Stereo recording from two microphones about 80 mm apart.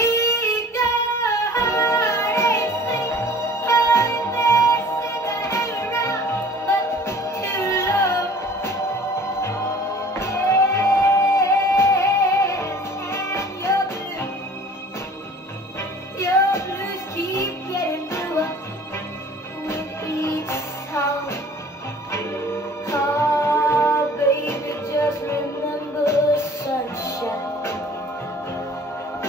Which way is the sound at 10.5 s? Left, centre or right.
Left.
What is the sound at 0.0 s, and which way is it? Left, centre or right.
Music, left.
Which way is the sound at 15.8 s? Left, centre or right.
Left.